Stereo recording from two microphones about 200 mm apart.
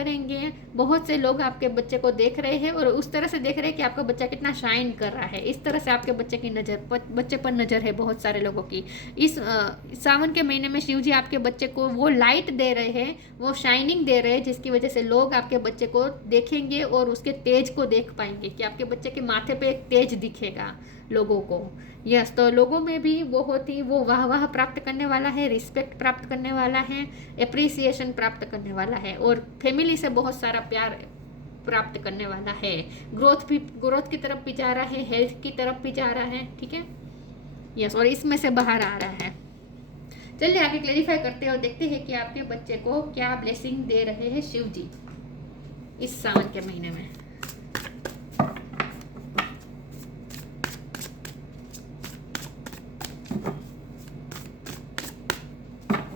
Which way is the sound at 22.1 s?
55° left (ahead or behind).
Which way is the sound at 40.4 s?
50° left (ahead or behind).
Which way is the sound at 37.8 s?
60° left (ahead or behind).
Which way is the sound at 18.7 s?
60° left (ahead or behind).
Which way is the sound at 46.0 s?
60° left (ahead or behind).